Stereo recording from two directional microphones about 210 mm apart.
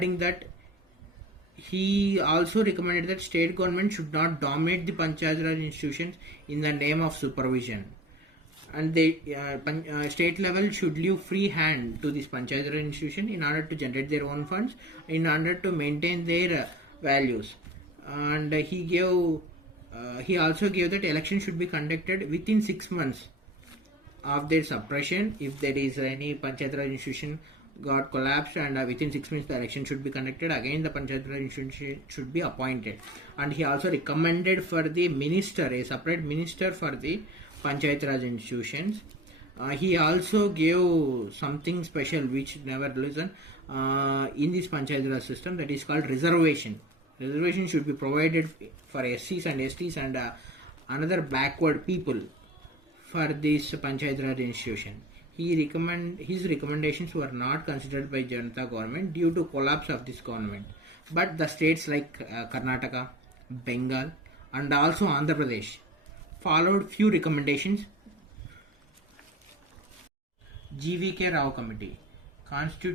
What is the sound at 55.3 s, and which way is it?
Speech, 55° right (ahead or behind).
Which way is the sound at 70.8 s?
60° right (ahead or behind).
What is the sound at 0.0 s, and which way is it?
Speech, 55° right (ahead or behind).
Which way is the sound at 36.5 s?
55° right (ahead or behind).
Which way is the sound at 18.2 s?
55° right (ahead or behind).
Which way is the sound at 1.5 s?
55° right (ahead or behind).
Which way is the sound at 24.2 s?
55° right (ahead or behind).